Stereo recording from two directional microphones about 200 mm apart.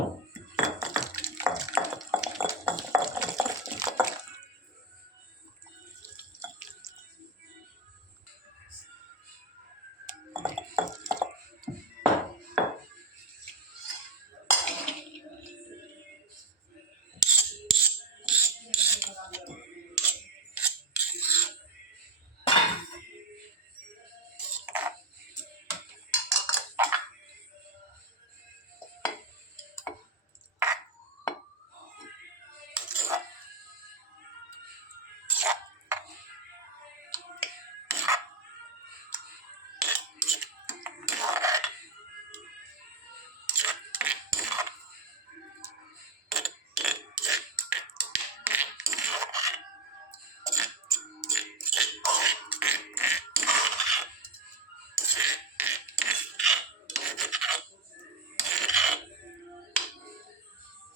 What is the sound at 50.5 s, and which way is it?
Music, 15° right (ahead or behind).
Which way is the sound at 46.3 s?
Centre (ahead or behind).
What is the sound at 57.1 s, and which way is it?
Filing, centre (ahead or behind).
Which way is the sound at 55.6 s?
10° right (ahead or behind).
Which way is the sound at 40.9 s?
10° right (ahead or behind).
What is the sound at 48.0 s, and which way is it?
Coin, 10° right (ahead or behind).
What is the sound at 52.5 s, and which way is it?
Coin, 10° right (ahead or behind).